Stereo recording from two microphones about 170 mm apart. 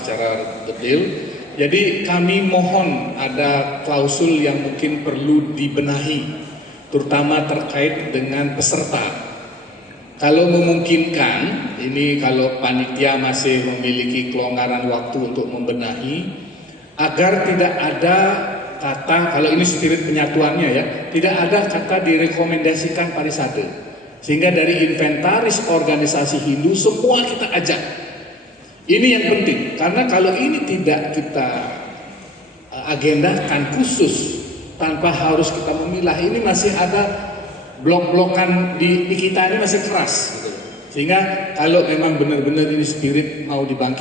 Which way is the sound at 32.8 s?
50° left (ahead or behind).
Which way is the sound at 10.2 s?
50° left (ahead or behind).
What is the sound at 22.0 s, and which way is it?
A man's voice, 50° left (ahead or behind).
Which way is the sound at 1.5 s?
50° left (ahead or behind).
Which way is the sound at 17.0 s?
50° left (ahead or behind).